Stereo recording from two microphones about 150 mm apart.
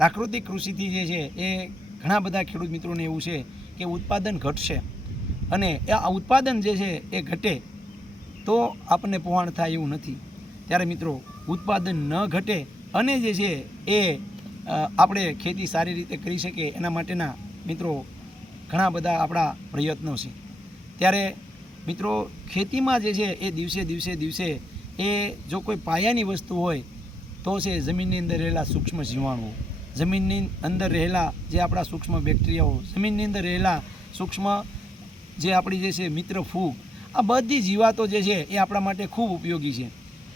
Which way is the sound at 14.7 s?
5° right (ahead or behind).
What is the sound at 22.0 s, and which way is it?
Speech, centre (ahead or behind).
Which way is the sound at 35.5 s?
5° right (ahead or behind).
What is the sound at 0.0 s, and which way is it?
Speech, 5° right (ahead or behind).